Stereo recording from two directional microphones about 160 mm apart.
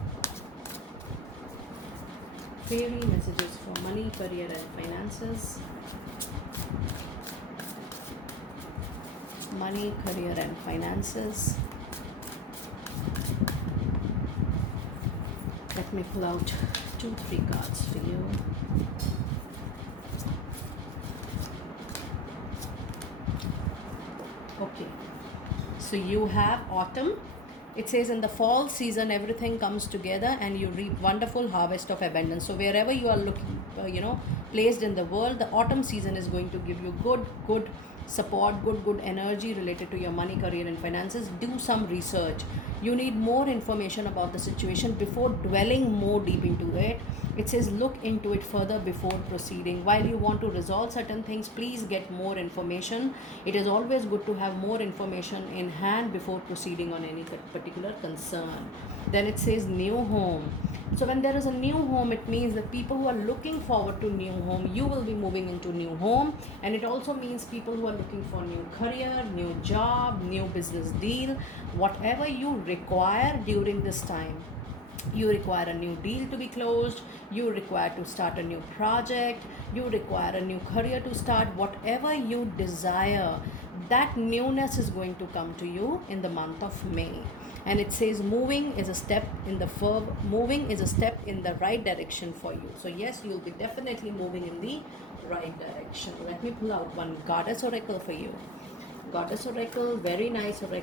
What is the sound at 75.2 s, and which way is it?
A woman's voice, 50° left (ahead or behind).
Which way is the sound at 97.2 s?
55° left (ahead or behind).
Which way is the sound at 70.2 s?
50° left (ahead or behind).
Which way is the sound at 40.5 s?
50° left (ahead or behind).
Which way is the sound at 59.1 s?
50° left (ahead or behind).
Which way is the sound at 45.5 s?
50° left (ahead or behind).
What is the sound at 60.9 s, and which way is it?
A woman's voice, 45° left (ahead or behind).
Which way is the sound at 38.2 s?
50° left (ahead or behind).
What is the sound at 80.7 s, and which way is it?
A woman's voice, 50° left (ahead or behind).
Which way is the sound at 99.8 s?
45° left (ahead or behind).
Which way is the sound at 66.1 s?
40° left (ahead or behind).